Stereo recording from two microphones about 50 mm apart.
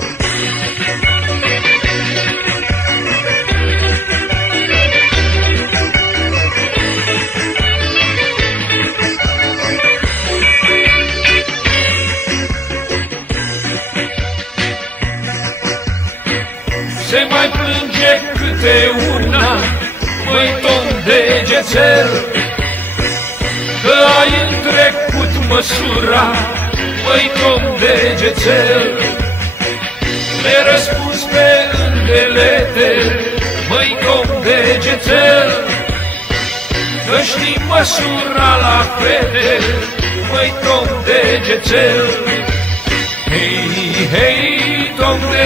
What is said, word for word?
Se mai plânge câte una, măi Tom degețel, că ai întrecut măsura, măi Tom degețel. Le-ai răspuns pe îndelete, măi Tom degețel, că știi măsura la fete, măi Tom degețel. Hei, hei, Tom degețel,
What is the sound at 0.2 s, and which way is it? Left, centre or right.
Music, left.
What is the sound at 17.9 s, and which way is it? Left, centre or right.
Music, left.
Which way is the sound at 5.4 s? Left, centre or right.
Left.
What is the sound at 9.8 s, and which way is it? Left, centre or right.
Music, left.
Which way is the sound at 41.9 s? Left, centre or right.
Left.